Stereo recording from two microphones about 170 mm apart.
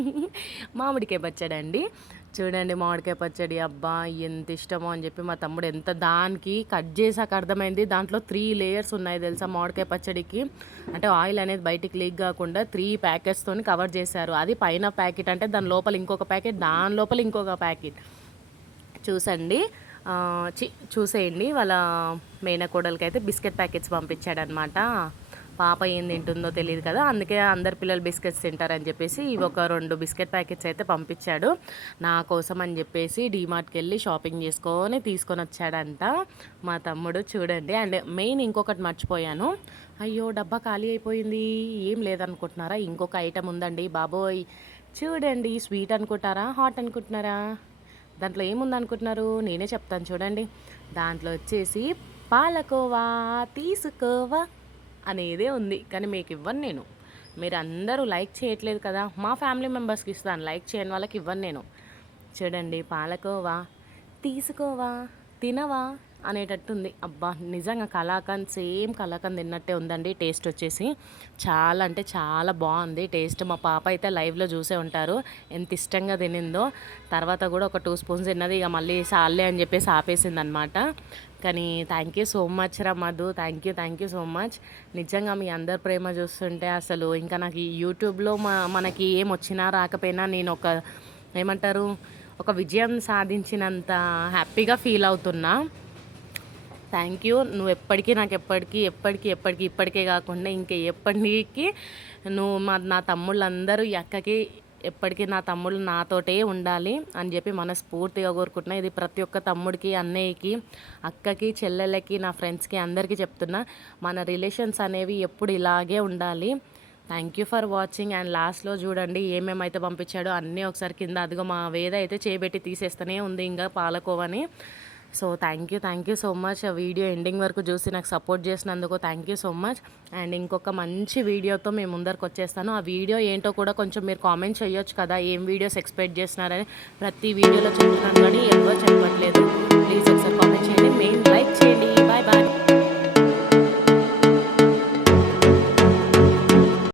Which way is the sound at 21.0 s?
20° right (ahead or behind).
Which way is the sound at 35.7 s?
15° right (ahead or behind).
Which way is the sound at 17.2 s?
15° right (ahead or behind).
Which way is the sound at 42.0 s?
15° right (ahead or behind).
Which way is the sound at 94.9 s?
20° right (ahead or behind).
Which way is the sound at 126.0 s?
10° right (ahead or behind).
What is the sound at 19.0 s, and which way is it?
A woman's voice, 20° right (ahead or behind).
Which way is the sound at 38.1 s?
25° right (ahead or behind).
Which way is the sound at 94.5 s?
5° right (ahead or behind).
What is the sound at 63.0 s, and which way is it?
A woman's voice, 15° right (ahead or behind).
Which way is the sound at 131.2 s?
10° right (ahead or behind).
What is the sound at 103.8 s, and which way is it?
A woman's voice, 5° right (ahead or behind).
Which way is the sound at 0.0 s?
10° right (ahead or behind).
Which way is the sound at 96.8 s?
20° right (ahead or behind).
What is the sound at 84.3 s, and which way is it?
A woman's voice, 15° right (ahead or behind).